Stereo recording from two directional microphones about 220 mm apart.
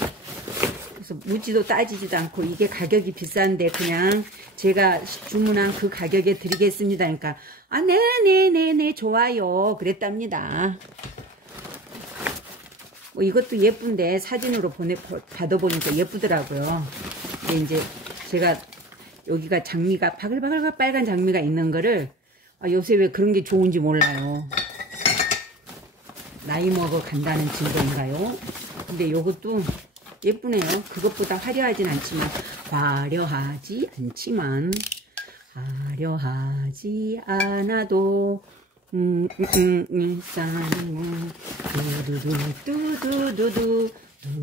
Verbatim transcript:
그래서 무지도 따지지도 않고 이게 가격이 비싼데 그냥 제가 주문한 그 가격에 드리겠습니다. 그러니까 아 네네네네 좋아요 그랬답니다. 뭐 이것도 예쁜데 사진으로 보내 받아보니까 예쁘더라고요. 근데 이제 제가 여기가 장미가 바글바글 빨간 장미가 있는 거를 아, 요새 왜 그런 게 좋은지 몰라요. 나이 먹어 간다는 증거인가요? 근데 요것도 예쁘네요. 그것보다 화려하진 않지만 화려하지 않지만 화려하지 않아도 음, 음, 음, 일상, 음, 두두두, 두두두두,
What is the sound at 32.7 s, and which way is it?
Speech, 45° right (ahead or behind).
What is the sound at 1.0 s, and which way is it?
Speech, 40° right (ahead or behind).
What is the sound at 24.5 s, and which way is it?
Cutlery, 30° left (ahead or behind).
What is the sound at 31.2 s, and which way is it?
Dishes, 40° right (ahead or behind).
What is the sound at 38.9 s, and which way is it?
Dishes, 35° right (ahead or behind).